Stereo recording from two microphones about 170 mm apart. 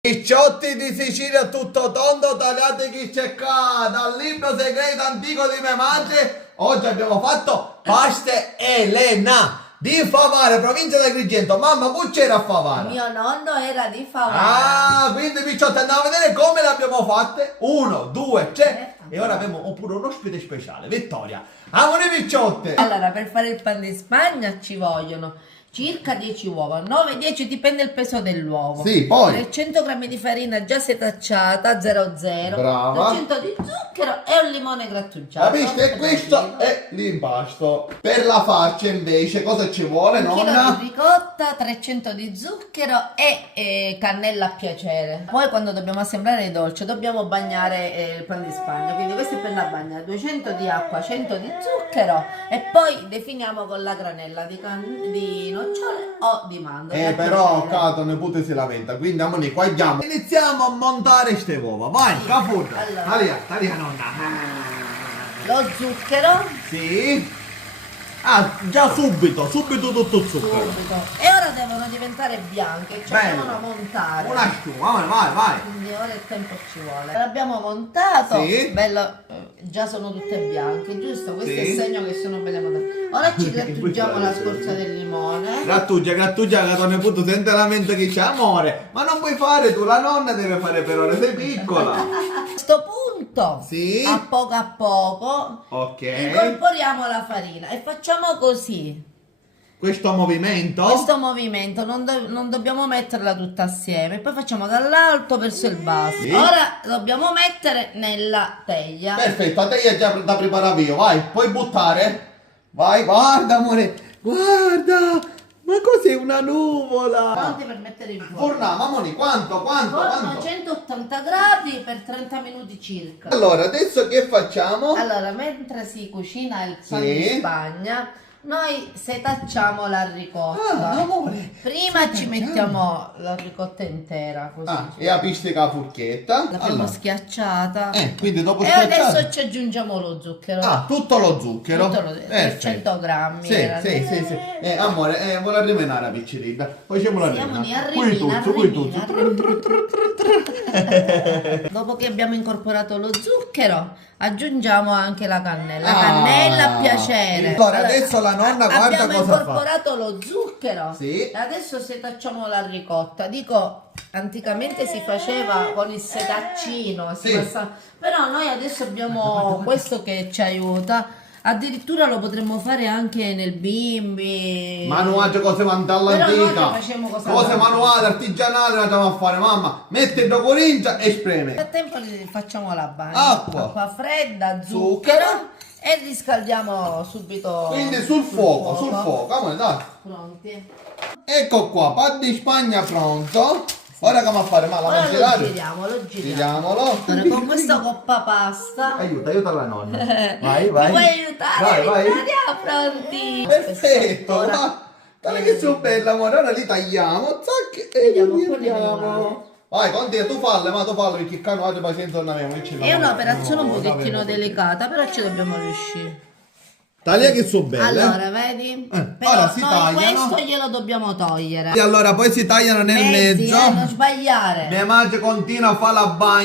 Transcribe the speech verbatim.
Picciotti di Sicilia tutto tondo, tagliate chi c'è qua, dal libro segreto antico di mia madre. Oggi abbiamo fatto pasta Elena di Favara, provincia di Agrigento. Mamma, poi c'era a Favara? Mio nonno era di Favara. Ah, quindi picciotti, andiamo a vedere come l'abbiamo fatte. Uno, due, tre. E ora abbiamo pure un ospite speciale, Vittoria. Amore picciotte. Allora, per fare il pan di Spagna ci vogliono circa dieci uova, nove dieci dipende il peso dell'uovo. Sì, poi trecento grammi di farina già setacciata, zero zero. Brava. duecento di zucchero e un limone grattugiato. Capisci? E questo è l'impasto. Per la faccia invece cosa ci vuole, un nonna? Un chilo di ricotta, trecento di zucchero e, e cannella a piacere. Poi quando dobbiamo assemblare il dolce dobbiamo bagnare eh, il pan di Spagna. Quindi questo è per la bagna, duecento di acqua, cento di zucchero e poi definiamo con la granella di, can di nocciole o di mandorle. Eh però Cato ne pute si lamenta, quindi amore qua andiamo. Iniziamo a montare ste uova, vai, sì. Caputo. Allora, talia, talia nonna. Lo zucchero. Sì. Ah, già subito, subito tutto il zucchero. Subito. E ora devono diventare bianche, cioè bello. Devono montare. Una schiuma, vai, vai. Quindi ora il tempo ci vuole. L'abbiamo montato, sì. Bello, già sono tutte bianche, giusto? Questo sì. È il segno che sono belle montate. Ora ci grattugiamo la scorza del limone. Grattugia, grattugia, che non è potuto sente lamento che c'è amore. Ma non puoi fare tu, la nonna deve fare per ora, sei piccola. A questo punto, sì. A poco a poco, ok, incorporiamo la farina e facciamo così. Questo movimento? Questo movimento, non, do non dobbiamo metterla tutta assieme. Poi facciamo dall'alto verso il basso. Sì. Ora dobbiamo mettere nella teglia. Perfetto, la teglia è già da preparare io, vai. Puoi buttare? Vai, guarda amore, guarda. Ma cos'è una nuvola? Quanti per mettere in forno? Forniamo, amore, quanto, quanto, quanto? centottanta gradi per trenta minuti circa. Allora, adesso che facciamo? Allora, mentre si cucina il pan sì. di Spagna, noi setacciamo la ricotta. Ah, amore! Prima setacciamo. Ci mettiamo la ricotta intera, così. Ah, e apriste la forchetta. L'abbiamo allora. schiacciata. Eh, quindi dopo schiacciata. E adesso ci aggiungiamo lo zucchero. Ah, tutto lo zucchero? Tutto lo, trecento grammi. Sì, sì, sì, sì. Eh, amore, eh, vuole arrivare la piccerita. Facciamo la ricotta. Qui tutto, qui tutto. Dopo che abbiamo incorporato lo zucchero, aggiungiamo anche la cannella. La ah, cannella a piacere. Allora, allora adesso la nonna guarda cosa fa. Abbiamo incorporato lo zucchero. Sì. Adesso setacciamo la ricotta. Dico, anticamente si faceva con il setaccino, si sì. passa... però noi adesso abbiamo questo che ci aiuta. Addirittura lo potremmo fare anche nel bimbi. Manuaggio, cose all'antica. Cose manuali, artigianali la andiamo a fare, mamma. Mette il docorincia e spreme. Nel tempo facciamo la bagna. Acqua. Acqua fredda, zucchero. zucchero. E riscaldiamo subito. Quindi sul, sul fuoco, fuoco, sul fuoco. Amore, dai. Pronti. Ecco qua, pan di Spagna pronto. Ora come a fare? Ma la girare? Lo giriamo, lo giriamo. Giriamolo. Ora con questa coppa pasta. Aiuta, aiuta la nonna. Vai, vai. Mi vuoi aiutare? Vai, vai. Pronti. Perfetto. Ora, dai che sono bella, amore. Ora li tagliamo. Zac, e li tagliamo. Vai, continua, tu falle, ma tu falle perché il cano ha pazienza non abbiamo. È un'operazione un pochettino delicata, però ci dobbiamo riuscire. Taglia che sono belle. Allora, vedi? Eh, però ora si tagliano. Questo glielo dobbiamo togliere. E allora poi si tagliano nel eh, mezzo. Sì, eh, non sbagliare. Mia madre continua a fare la bagna.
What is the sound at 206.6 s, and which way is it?
A woman's voice, 65° left (ahead or behind).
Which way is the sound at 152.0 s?
90° left.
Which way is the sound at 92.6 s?
60° left (ahead or behind).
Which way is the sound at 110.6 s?
30° left (ahead or behind).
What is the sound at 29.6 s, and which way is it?
A woman's voice, 80° left.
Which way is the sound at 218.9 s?
45° left (ahead or behind).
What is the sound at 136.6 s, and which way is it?
A woman's voice, 80° left.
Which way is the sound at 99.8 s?
60° left (ahead or behind).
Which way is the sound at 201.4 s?
25° left (ahead or behind).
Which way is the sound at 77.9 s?
65° left (ahead or behind).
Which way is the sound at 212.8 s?
55° left (ahead or behind).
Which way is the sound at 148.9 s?
55° left (ahead or behind).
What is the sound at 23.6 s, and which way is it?
Speech, 70° left (ahead or behind).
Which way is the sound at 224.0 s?
50° left (ahead or behind).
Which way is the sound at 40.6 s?
65° left (ahead or behind).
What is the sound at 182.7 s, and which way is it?
A woman's voice, 70° left (ahead or behind).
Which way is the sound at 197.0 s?
85° left.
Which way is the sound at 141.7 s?
80° left.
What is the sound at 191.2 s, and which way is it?
A man's voice, 85° left.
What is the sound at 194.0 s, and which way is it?
Speech, 75° left (ahead or behind).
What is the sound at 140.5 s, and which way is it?
Speech, 60° left (ahead or behind).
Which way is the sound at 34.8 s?
30° left (ahead or behind).